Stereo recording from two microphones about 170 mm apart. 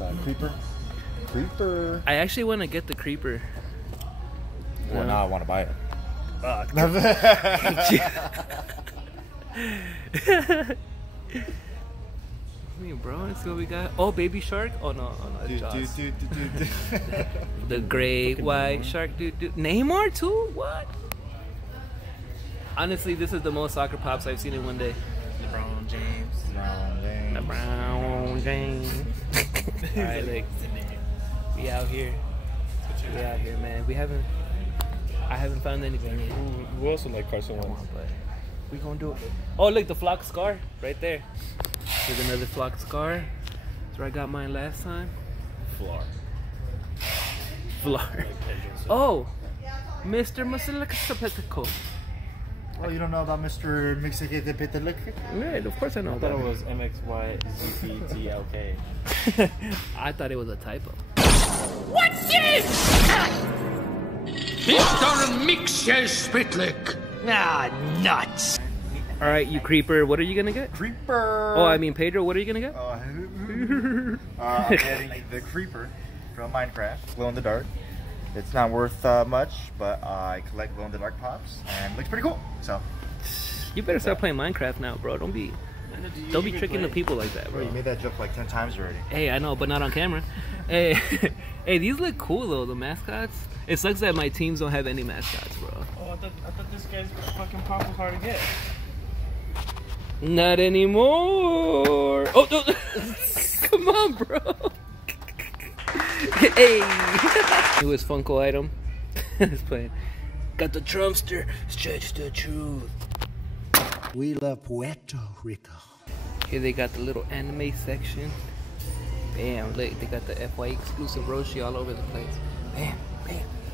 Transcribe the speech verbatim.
Uh, creeper. Creeper. I actually want to get the creeper. Well, um, now I want to buy it. Uh, bro, let's go. We got oh, baby shark. Oh no, oh no, do, do, do, do, do, do. The great white shark. Dude, dude. Neymar too. What? Honestly, this is the most soccer pops I've seen in one day. LeBron James. LeBron James. LeBron James. All right, like we out here. We out here, man. We haven't. I haven't found anything. We also like Carson Wentz, but we gonna do it. Oh, look, the flock scar right there. Here's another flock scar. That's where I got mine last time. Floor. Floor. Oh, Mister Masalakasapetico. Oh, you don't know about Mister Mixicatepetelic? Yeah, of course I know. I thought it was M X Y Z P T L K. I thought it was a typo. What's this? Mister Mixicatepetelic. Ah, nuts. All right, you creeper. What are you gonna get? Creeper. Oh, I mean Pedro. What are you gonna get? Uh, uh, I'm getting the creeper from Minecraft, glow in the dark. It's not worth uh, much, but uh, I collect glow in the dark pops, and it looks pretty cool. So you better start playing Minecraft now, bro. Don't be, do don't be tricking play? the people like that, bro. bro. You made that joke like ten times already. Hey, I know, but not on camera. Hey, hey, these look cool though. The mascots. It sucks that my teams don't have any mascots, bro. Oh, I thought, I thought this guy's fucking pop was hard to get. Not anymore. Oh, no. Come on, bro. Hey. Newest Funko item. It's playing. Got the Trumpster. Stretch the truth. We love Puerto Rico. Here they got the little anime section. Bam. Look, they got the F Y exclusive Roshi all over the place. Bam. Bam.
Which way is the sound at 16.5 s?
45° left (ahead or behind).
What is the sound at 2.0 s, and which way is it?
Speech, centre (ahead or behind).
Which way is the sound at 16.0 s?
35° left (ahead or behind).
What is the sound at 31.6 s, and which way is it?
Speech, 15° right (ahead or behind).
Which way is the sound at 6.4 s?
5° left (ahead or behind).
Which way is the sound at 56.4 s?
25° right (ahead or behind).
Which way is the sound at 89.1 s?
Centre (ahead or behind).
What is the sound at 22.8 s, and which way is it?
Speech, 10° right (ahead or behind).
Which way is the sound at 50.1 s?
Centre (ahead or behind).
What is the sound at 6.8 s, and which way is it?
Speech, 15° left (ahead or behind).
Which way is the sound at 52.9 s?
65° left (ahead or behind).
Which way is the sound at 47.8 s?
5° left (ahead or behind).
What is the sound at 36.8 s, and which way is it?
Speech, 60° left (ahead or behind).